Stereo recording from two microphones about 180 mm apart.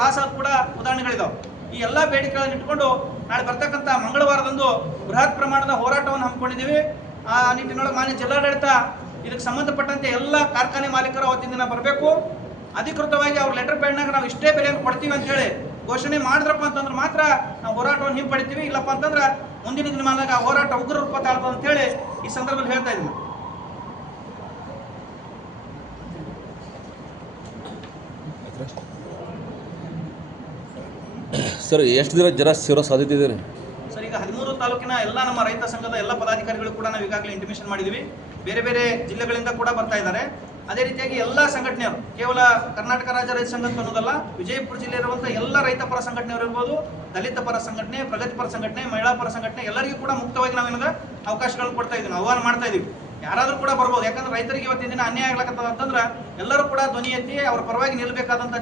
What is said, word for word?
ಸಾಹಸ ಕೂಡ ಉದಾಹರಣೆಗಳಿದಾವೆ. ಈ ಎಲ್ಲ ಬೇಡಿಕೆಗಳನ್ನು ಇಟ್ಕೊಂಡು ನಾಳೆ ಬರ್ತಕ್ಕಂಥ ಮಂಗಳವಾರದಂದು ಬೃಹತ್ ಪ್ರಮಾಣದ ಹೋರಾಟವನ್ನು ಹಮ್ಮಿಕೊಂಡಿದ್ದೀವಿ. ಆ ನಿಟ್ಟಿನೊಳಗೆ ಮಾನ್ಯ ಜಿಲ್ಲಾಡಳಿತ ಇದಕ್ಕೆ ಸಂಬಂಧಪಟ್ಟಂತೆ ಎಲ್ಲ ಕಾರ್ಖಾನೆ ಮಾಲೀಕರು ಅವತ್ತಿನ ದಿನ ಬರಬೇಕು. ಅಧಿಕೃತವಾಗಿ ಅವ್ರ ಲೆಟರ್ ಪ್ಯಾಡ್ನಾಗ ನಾವು ಇಷ್ಟೇ ಬೆಲೆಯನ್ನು ಕೊಡ್ತೀವಿ ಅಂತೇಳಿ ಘೋಷಣೆ ಮಾಡಿದ್ರಪ್ಪ ಅಂತಂದ್ರೆ ಮಾತ್ರ ನಾವು ಹೋರಾಟವನ್ನು ಹಿಂಪಡಿತೀವಿ. ಇಲ್ಲಪ್ಪ ಅಂತಂದ್ರೆ ಮುಂದಿನ ದಿನಮಾನದಾಗ ಹೋರಾಟ ಉಗ್ರ ರೂಪ ತಾಳ್ತದೆ ಅಂತೇಳಿ ಈ ಸಂದರ್ಭದಲ್ಲಿ ಹೇಳ್ತಾ ಇದ್ದೀನಿ. ಸರ್, ಎಷ್ಟು ದಿನ ಜರ ಸೇರೋ ಸಾಧ್ಯತೆ ಇದೆ ರೀ? ಸರ್, ಈಗ ಹದಿಮೂರು ತಾಲೂಕಿನ ಎಲ್ಲ ನಮ್ಮ ರೈತ ಸಂಘದ ಎಲ್ಲ ಪದಾಧಿಕಾರಿಗಳು ಕೂಡ ನಾವು ಈಗಾಗಲೇ ಇಂಟಿಮೇಷನ್ ಮಾಡಿದ್ದೀವಿ. ಬೇರೆ ಬೇರೆ ಜಿಲ್ಲೆಗಳಿಂದ ಕೂಡ ಬರ್ತಾ ಇದ್ದಾರೆ. ಅದೇ ರೀತಿಯಾಗಿ ಎಲ್ಲ ಸಂಘಟನೆಯವರು, ಕೇವಲ ಕರ್ನಾಟಕ ರಾಜ್ಯ ರೈತ ಸಂಘ ಅನ್ನೋದಲ್ಲ, ವಿಜಯಪುರ ಜಿಲ್ಲೆ ಇರುವಂಥ ಎಲ್ಲ ರೈತ ಪರ ಸಂಘಟನೆಯವರು ಇರ್ಬೋದು, ದಲಿತ ಪರ ಸಂಘಟನೆ, ಪ್ರಗತಿಪರ ಸಂಘಟನೆ, ಮಹಿಳಾ ಪರ ಸಂಘಟನೆ ಎಲ್ಲರಿಗೂ ಕೂಡ ಮುಕ್ತವಾಗಿ ನಾವೇನದ ಅವಕಾಶಗಳನ್ನು ಕೊಡ್ತಾ ಇದ್ದೀವಿ, ಆಹ್ವಾನ ಮಾಡ್ತಾ ಇದ್ದೀವಿ. ಯಾರಾದರೂ ಕೂಡ ಬರ್ಬೋದು. ಯಾಕಂದ್ರೆ ರೈತರಿಗೆ ಇವತ್ತಿನ ದಿನ ಅನ್ಯಾಯ ಆಗ್ಲಕ್ಕತ್ತದ ಅಂತಂದ್ರೆ ಎಲ್ಲರೂ ಕೂಡ ಧ್ವನಿ ಎತ್ತಿ ಅವ್ರ ಪರವಾಗಿ ನಿಲ್ಲಬೇಕಾದಂಥ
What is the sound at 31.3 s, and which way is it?
Speech, 30° right (ahead or behind).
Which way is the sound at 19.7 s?
Centre (ahead or behind).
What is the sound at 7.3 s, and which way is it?
A man's voice, centre (ahead or behind).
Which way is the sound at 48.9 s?
Centre (ahead or behind).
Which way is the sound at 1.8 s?
Centre (ahead or behind).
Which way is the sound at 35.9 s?
Centre (ahead or behind).